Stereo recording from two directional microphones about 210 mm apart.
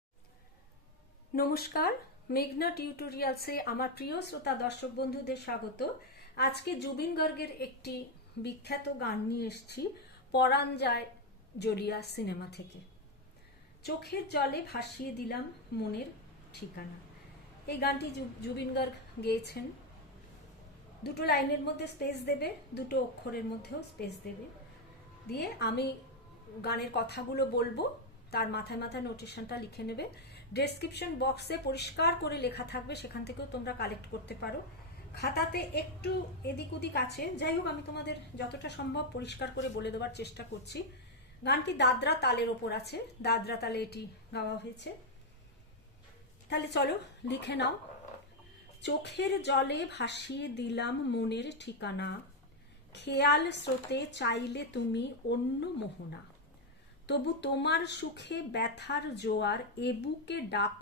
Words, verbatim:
नमस्कार, मेघना টিউটোরিয়ালসে আমার প্রিয় শ্রোতা দর্শক বন্ধুদের স্বাগত। আজকে জুবিন গার্গের একটি বিখ্যাত গান নিয়ে এসেছি পরাণ যায় জ্বলিয়া সিনেমা থেকে। চোখের জলে ভাসিয়ে দিলাম মনের ঠিকানা। এই গানটি জুবিন গার্গ গেয়েছেন। দুটো লাইনের মধ্যে স্পেস দেবে, দুটো অক্ষরের মধ্যেও স্পেস দেবে, দিয়ে আমি গানের কথাগুলো বলবো, তার মাথায় মাথায় নোটেশনটা লিখে নেবে। ডেসক্রিপশন বক্সে পরিষ্কার করে লেখা থাকবে, সেখান থেকেও তোমরা কালেক্ট করতে পারো। খাতাতে একটু এদিক ওদিক আছে, যাই হোক আমি তোমাদের যতটা সম্ভব পরিষ্কার করে বলে দেওয়ার চেষ্টা করছি। গানটি দাদরা তালের ওপর আছে, দাদরা তালে এটি গাওয়া হয়েছে। তাহলে চলো লিখে নাও। চোখের জলে ভাসিয়ে দিলাম মনের ঠিকানা, খেয়াল স্রোতে চাইলে তুমি অন্য মোহনা, তবু তোমার সুখে ব্যথার জোয়ার এ বুকে ডাক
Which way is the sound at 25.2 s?
50° left (ahead or behind).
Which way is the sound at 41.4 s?
55° left (ahead or behind).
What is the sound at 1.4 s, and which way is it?
A woman's voice, 45° left (ahead or behind).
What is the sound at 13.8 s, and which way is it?
A woman's voice, 50° left (ahead or behind).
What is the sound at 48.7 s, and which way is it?
Speech, 55° left (ahead or behind).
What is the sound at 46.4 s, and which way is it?
Speech, 55° left (ahead or behind).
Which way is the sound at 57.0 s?
55° left (ahead or behind).